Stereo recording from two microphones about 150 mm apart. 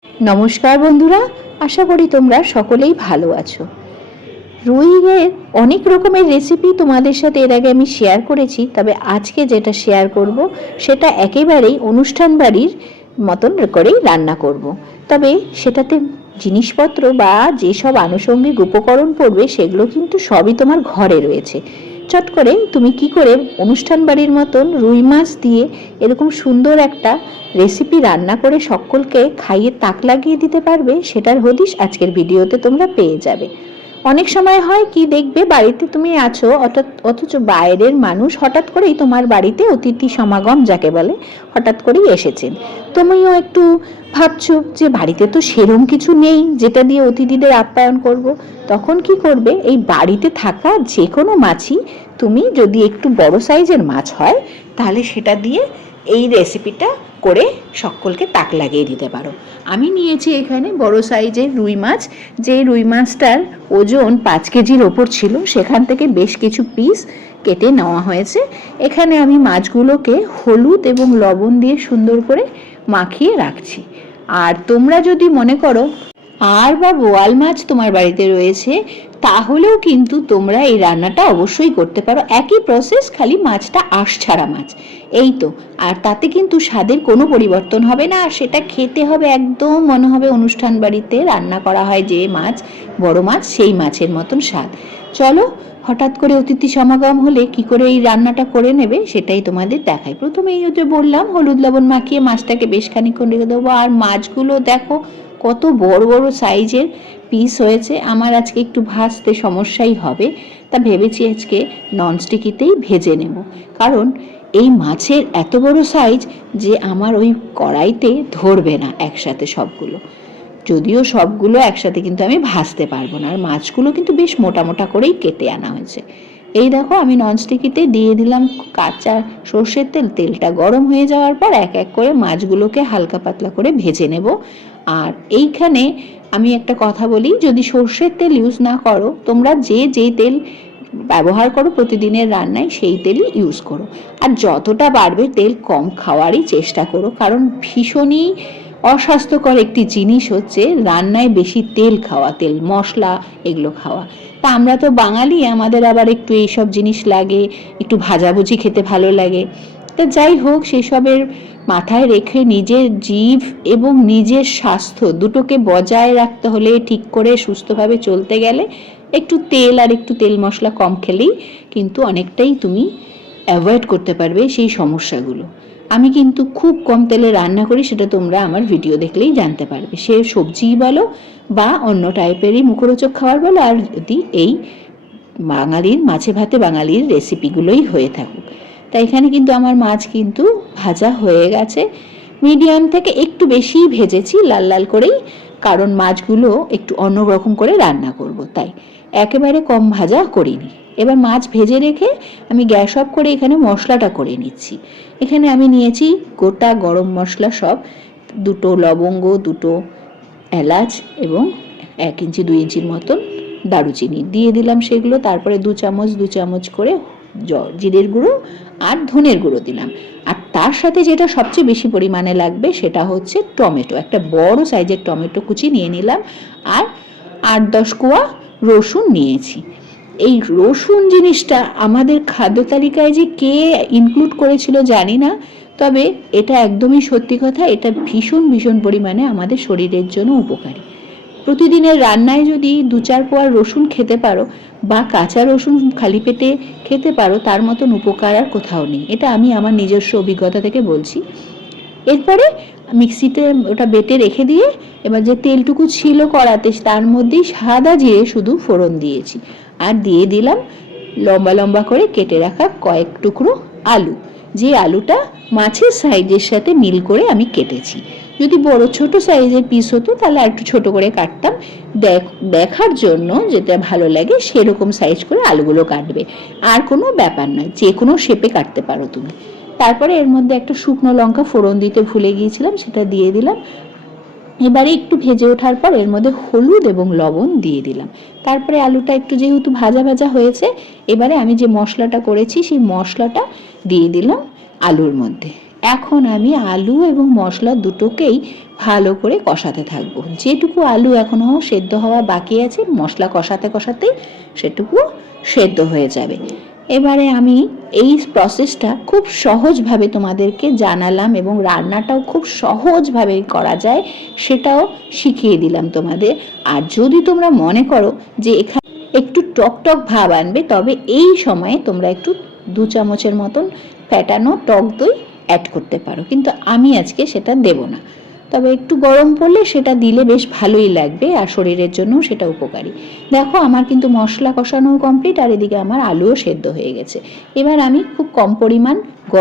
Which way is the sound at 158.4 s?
40° left (ahead or behind).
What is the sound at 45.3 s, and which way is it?
A woman's voice, 30° left (ahead or behind).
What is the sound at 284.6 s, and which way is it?
A woman's voice, 35° left (ahead or behind).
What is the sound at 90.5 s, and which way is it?
A woman's voice, 40° left (ahead or behind).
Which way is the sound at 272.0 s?
35° left (ahead or behind).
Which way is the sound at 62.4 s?
10° left (ahead or behind).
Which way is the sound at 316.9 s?
35° left (ahead or behind).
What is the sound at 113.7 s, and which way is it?
A woman's voice, 40° left (ahead or behind).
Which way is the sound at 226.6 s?
40° left (ahead or behind).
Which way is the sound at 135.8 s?
40° left (ahead or behind).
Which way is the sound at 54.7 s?
45° left (ahead or behind).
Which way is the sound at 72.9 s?
10° left (ahead or behind).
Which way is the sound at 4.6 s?
30° left (ahead or behind).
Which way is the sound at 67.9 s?
20° left (ahead or behind).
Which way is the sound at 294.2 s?
40° left (ahead or behind).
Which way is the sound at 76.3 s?
45° left (ahead or behind).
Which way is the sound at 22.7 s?
30° left (ahead or behind).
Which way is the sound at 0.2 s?
30° left (ahead or behind).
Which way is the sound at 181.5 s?
40° left (ahead or behind).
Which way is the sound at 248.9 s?
40° left (ahead or behind).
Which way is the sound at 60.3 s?
15° left (ahead or behind).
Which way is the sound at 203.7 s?
35° left (ahead or behind).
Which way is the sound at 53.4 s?
25° left (ahead or behind).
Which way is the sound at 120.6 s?
35° left (ahead or behind).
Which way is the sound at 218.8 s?
35° left (ahead or behind).